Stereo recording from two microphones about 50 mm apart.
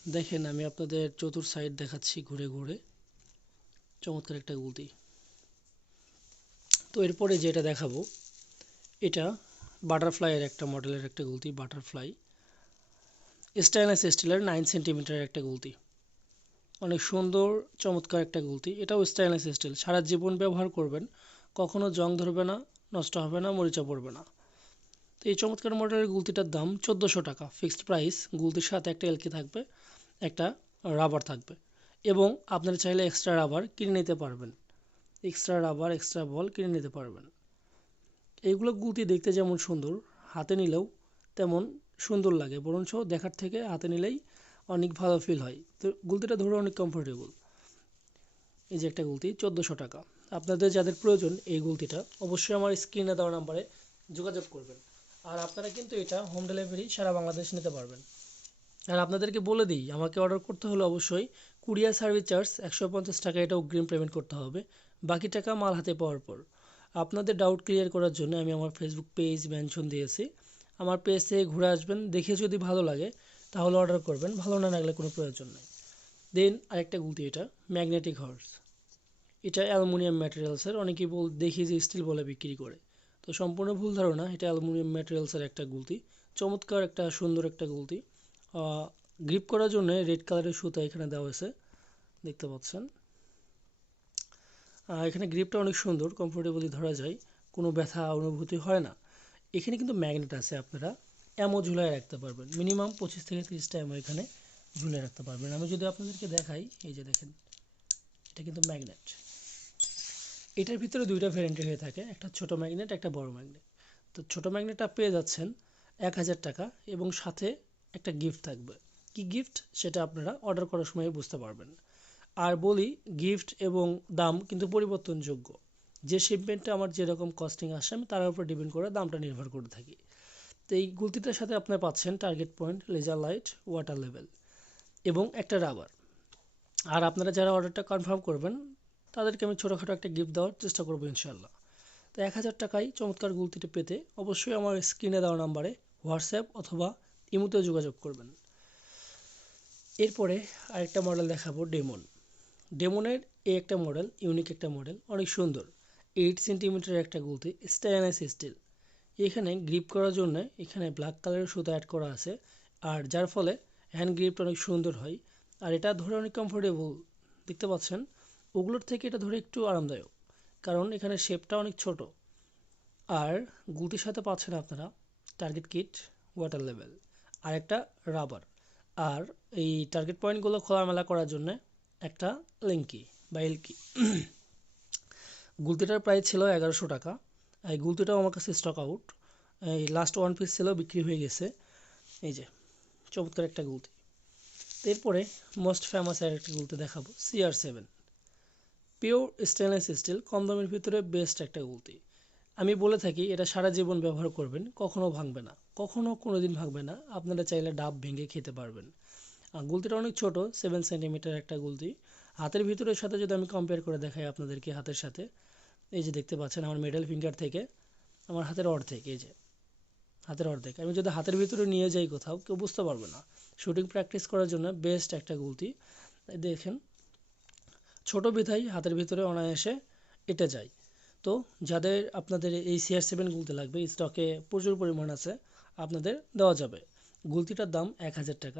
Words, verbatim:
দেখেন আমি আপনাদের চতুর সাইড দেখাচ্ছি ঘুরে ঘুরে, চমৎকার একটা গুলতি। তো এরপরে যেটা দেখাবো এটা বাটারফ্লাইয়ের একটা মডেলের একটা গুলতি, বাটারফ্লাই স্টেনলেস স্টিলের নাইন সেন্টিমিটারের একটা গুলতি, অনেক সুন্দর চমৎকার একটা গুলতি। এটাও স্টেনলেস স্টিল, সারা জীবন ব্যবহার করবেন, কখনো জং ধরবে না, নষ্ট হবে না, মরিচা পড়বে না। তো এই চমৎকার মডেলের গুলতিটার দাম চোদ্দোশো টাকা ফিক্সড প্রাইস। গুলতির সাথে একটা এলকি থাকবে, একটা রাবার থাকবে, এবং আপনারা চাইলে এক্সট্রা রাবার কিনে নিতে পারবেন, এক্সট্রা রাবার এক্সট্রা বল কিনে নিতে পারবেন। এইগুলো গুলতি দেখতে যেমন সুন্দর, হাতে নিলেও তেমন সুন্দর লাগে, বরঞ্চ দেখার থেকে হাতে নিলেই অনেক ভালো ফিল হয়। তো গুলতিটা ধরে অনেক কমফোর্টেবল। এই যে একটা গুলতি চোদ্দোশো টাকা। আপনাদের যাদের প্রয়োজন এই গুলতিটা অবশ্যই আমার স্ক্রিনে দেওয়া নাম্বারে যোগাযোগ করবেন। আর আপনারা কিন্তু এটা হোম ডেলিভারি সারা বাংলাদেশ নিতে পারবেন। আর আপনাদেরকে বলে দিই, আমাকে অর্ডার করতে হলে অবশ্যই কুরিয়ার সার্ভিস চার্জ একশো পঞ্চাশ টাকা এটা অগ্রিম পেমেন্ট করতে হবে, বাকি টাকা মাল হাতে পাওয়ার পর। আপনাদের ডাউট ক্লিয়ার করার জন্য আমি আমার ফেসবুক পেজ মেনশন দিয়েছি, আমার পেজ থেকে ঘুরে আসবেন, দেখে যদি ভালো লাগে তাহলে অর্ডার করবেন, ভালো না লাগলে কোনো প্রয়োজন নেই। দেন আরেকটা গুলতি, এটা ম্যাগনেটিক হর্স, এটা অ্যালুমিনিয়াম ম্যাটেরিয়ালসের, অনেকেই বল দেখি যে স্টিল বলে বিক্রি করে, তো সম্পূর্ণ ভুল ধারণা, এটা অ্যালুমিনিয়াম ম্যাটেরিয়ালসের একটা গুলতি, চমৎকার একটা সুন্দর একটা গুলতি। গ্রিপ করার জন্য রেড কালারের সুতা এখানে দেওয়া হয়েছে, দেখতে পাচ্ছেন। এখানে গ্রিপটা অনেক সুন্দর, কমফোর্টেবলি ধরা যায়, কোনো ব্যথা অনুভূতি হয় না। এখানে কিন্তু ম্যাগনেট আছে, আপনারা অ্যামো ঝুলায় রাখতে পারবেন, মিনিমাম পঁচিশ থেকে তিরিশটা অ্যামো এখানে ঝুলে রাখতে পারবেন। আমি যদি আপনাদেরকে দেখাই, এই যে দেখেন এটা কিন্তু ম্যাগনেট। এটার ভিতরে দুইটা ভ্যারিয়েন্ট হয়ে থাকে, একটা ছোট ম্যাগনেট, একটা বড় ম্যাগনেট। তো ছোট ম্যাগনেটটা পেয়ে যাচ্ছেন এক হাজার টাকা, এবং সাথে একটা গিফট থাকবে। কি গিফট সেটা আপনারা অর্ডার করার সময় বুঝতে পারবেন। আর বলি, গিফট এবং দাম কিন্তু পরিবর্তনযোগ্য, যে শিপমেন্টটা আমার যেরকম কস্টিং আসে আমি তার উপর ডিপেন্ড করে দামটা নির্ভর করে থাকি। তো এই গুলতিটার সাথে আপনারা পাচ্ছেন target point, laser light, water level এবং একটা রাবার। আর আপনারা যারা অর্ডারটা কনফার্ম করবেন তাদেরকে আমি ছোটোখাটো একটা গিফট দেওয়ার চেষ্টা করবো ইনশাল্লাহ। তো এক হাজার টাকায় চমৎকার গুলতিটা পেতে অবশ্যই আমার স্ক্রিনে দেওয়া নাম্বারে হোয়াটসঅ্যাপ অথবা ইমোতে যোগাযোগ করবেন। এরপরে আরেকটা মডেল দেখাবো, ডেমন। ডেমনের এই একটা মডেল, ইউনিক একটা মডেল, অনেক সুন্দর, এইট সেন্টিমিটারের একটা গুলতি, স্টেনলেস স্টিল। এখানে গ্রিপ করার জন্য এখানে ব্ল্যাক কালারের সুতা অ্যাড করা আছে, আর যার ফলে হ্যান্ড গ্রিপটা অনেক সুন্দর হয়, আর এটা ধরে অনেক কমফোর্টেবল, দেখতে পাচ্ছেন। ওগুলোর থেকে এটা ধরে একটু আরামদায়ক, কারণ এখানে শেপটা অনেক ছোট। আর গুলতির সাথে পাচ্ছেন আপনারা টার্গেট কিট, ওয়াটার লেভেল আর একটা রাবার। আর এই টার্গেট পয়েন্টগুলো খোলামেলা করার জন্য একটা লিঙ্কি বা এলকি। গুলতিটার প্রাইস ছিল এগারোশো টাকা। এই গুলতিটাও আমার কাছে স্টক আউট, এই লাস্ট ওয়ান পিস ছিল, বিক্রি হয়ে গেছে। এই যে চমৎকার একটা গুলতি। এরপরে মোস্ট ফেমাস আর একটা গুলতি দেখাবো, সি আর সেভেন, পিওর স্টেনলেস স্টিল, কম দামের ভিতরে বেস্ট একটা গুলতি। আমি বলে থাকি এটা সারা জীবন ব্যবহার করবেন, কখনো ভাঙবে না, কখনো কোনো দিন ভাঙবে না, আপনারা চাইলে ডাব ভেঙে খেতে পারবেন। আর গুলতিটা অনেক ছোট, সেভেন সেন্টিমিটার একটা গুলতি। হাতের ভিতরের সাথে যদি আমি কম্পেয়ার করে দেখাই আপনাদেরকে, হাতের সাথে এই যে দেখতে পাচ্ছেন আমার মিডল ফিঙ্গার থেকে আমার হাতের অর্ধেক, এই যে হাতের অর্ধেক। আমি যদি হাতের ভিতরে নিয়ে যাই কোথাও, কেউ বুঝতে পারবে না। শুটিং প্র্যাকটিস করার জন্য বেস্ট একটা গুলতি। দেখেন ছোটো বিধাই হাতের ভিতরে অনায়াসে এটা যায়। তো যাদের আপনাদের এই সি আর সেভেন গুলতি লাগবে, স্টকে প্রচুর পরিমাণ আছে, আপনাদের দেওয়া যাবে। গুলতিটার দাম এক হাজার টাকা।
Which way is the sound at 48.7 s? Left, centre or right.
Centre.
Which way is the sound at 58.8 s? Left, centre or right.
Right.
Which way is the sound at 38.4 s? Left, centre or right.
Centre.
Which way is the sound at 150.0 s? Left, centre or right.
Right.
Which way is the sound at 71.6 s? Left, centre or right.
Centre.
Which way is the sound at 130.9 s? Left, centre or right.
Right.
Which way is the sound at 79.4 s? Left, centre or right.
Right.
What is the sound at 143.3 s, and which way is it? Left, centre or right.
Speech, centre.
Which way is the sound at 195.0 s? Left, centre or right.
Right.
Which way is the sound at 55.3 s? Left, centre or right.
Centre.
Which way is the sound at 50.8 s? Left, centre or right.
Centre.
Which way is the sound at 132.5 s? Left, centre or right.
Right.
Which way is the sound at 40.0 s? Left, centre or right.
Centre.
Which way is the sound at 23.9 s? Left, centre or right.
Centre.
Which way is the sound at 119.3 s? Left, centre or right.
Centre.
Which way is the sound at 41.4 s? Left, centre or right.
Centre.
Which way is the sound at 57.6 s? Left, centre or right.
Centre.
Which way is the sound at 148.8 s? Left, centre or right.
Right.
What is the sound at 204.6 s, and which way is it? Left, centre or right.
Speech, right.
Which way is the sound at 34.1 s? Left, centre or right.
Right.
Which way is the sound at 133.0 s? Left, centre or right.
Right.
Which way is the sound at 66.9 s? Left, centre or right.
Centre.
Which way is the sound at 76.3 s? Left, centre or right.
Centre.